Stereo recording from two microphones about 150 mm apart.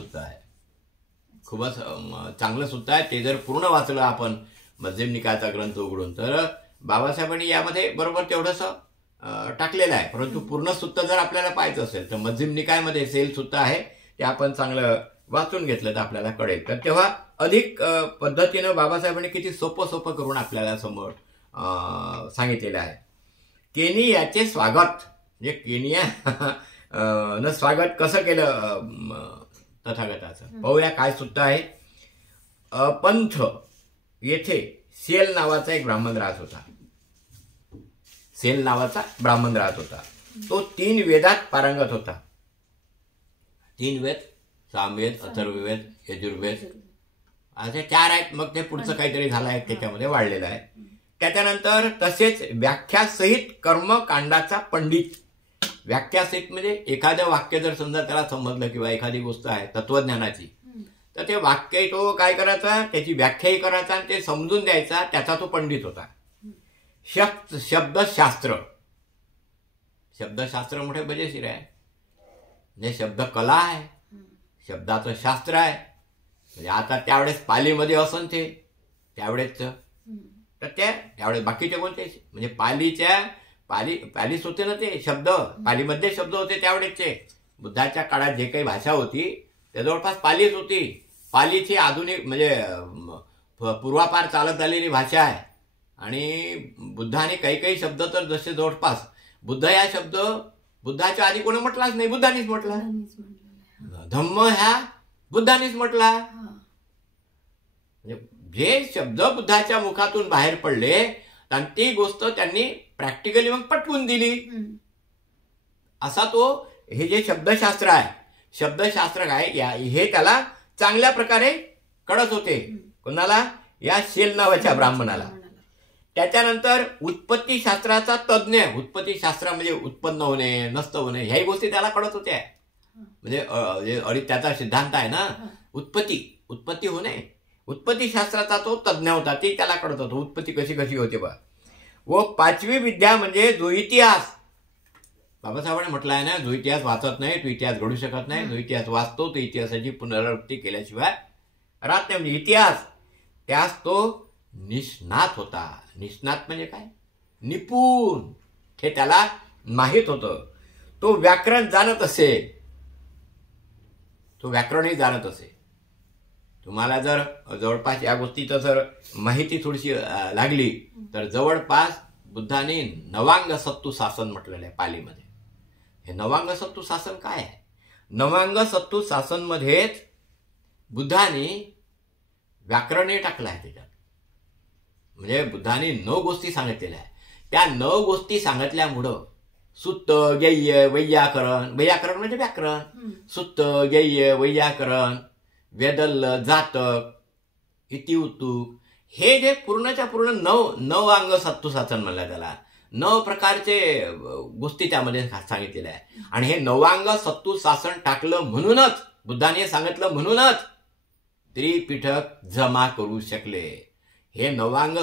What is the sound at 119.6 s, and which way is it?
Speech, 25° left (ahead or behind).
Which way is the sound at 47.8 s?
25° left (ahead or behind).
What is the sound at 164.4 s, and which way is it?
Speech, 25° left (ahead or behind).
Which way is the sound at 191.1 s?
25° left (ahead or behind).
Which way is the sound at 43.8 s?
30° left (ahead or behind).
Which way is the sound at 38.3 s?
30° left (ahead or behind).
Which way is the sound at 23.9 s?
25° left (ahead or behind).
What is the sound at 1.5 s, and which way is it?
Speech, 30° left (ahead or behind).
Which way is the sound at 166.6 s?
30° left (ahead or behind).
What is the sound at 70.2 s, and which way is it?
Speech, 25° left (ahead or behind).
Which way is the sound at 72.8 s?
30° left (ahead or behind).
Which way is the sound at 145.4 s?
30° left (ahead or behind).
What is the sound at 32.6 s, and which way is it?
Speech, 25° left (ahead or behind).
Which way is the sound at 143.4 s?
25° left (ahead or behind).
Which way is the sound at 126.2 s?
25° left (ahead or behind).